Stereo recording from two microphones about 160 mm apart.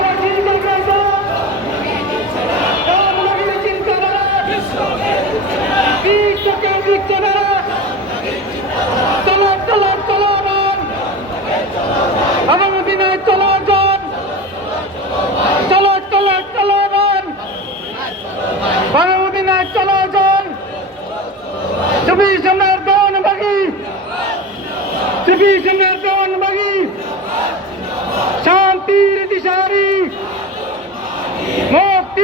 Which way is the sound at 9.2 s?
35° right (ahead or behind).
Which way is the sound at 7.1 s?
40° right (ahead or behind).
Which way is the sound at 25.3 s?
90° right.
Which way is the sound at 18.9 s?
30° right (ahead or behind).